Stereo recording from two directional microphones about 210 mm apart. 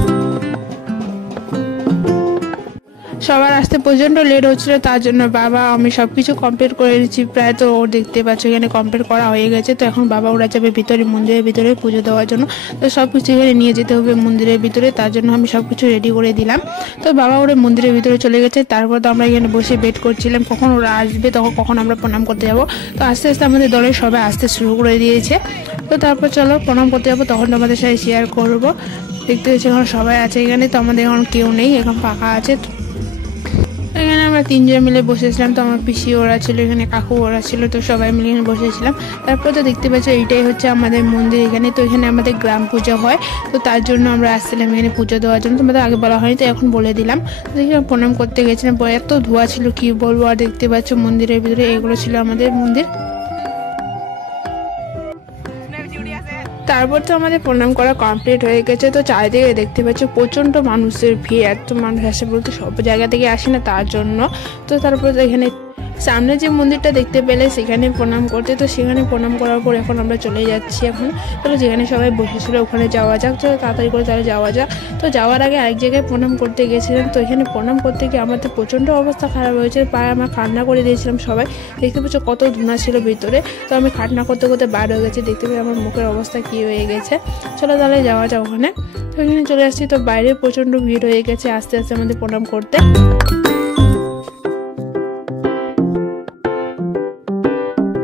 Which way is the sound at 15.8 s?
50° left (ahead or behind).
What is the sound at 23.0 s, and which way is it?
Speech, 50° left (ahead or behind).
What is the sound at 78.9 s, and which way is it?
Speech, 35° left (ahead or behind).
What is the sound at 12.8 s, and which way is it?
Speech, 45° left (ahead or behind).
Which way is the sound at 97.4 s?
5° left (ahead or behind).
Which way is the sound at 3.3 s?
45° left (ahead or behind).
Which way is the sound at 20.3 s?
60° left (ahead or behind).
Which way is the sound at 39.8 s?
45° left (ahead or behind).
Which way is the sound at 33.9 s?
45° left (ahead or behind).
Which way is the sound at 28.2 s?
50° left (ahead or behind).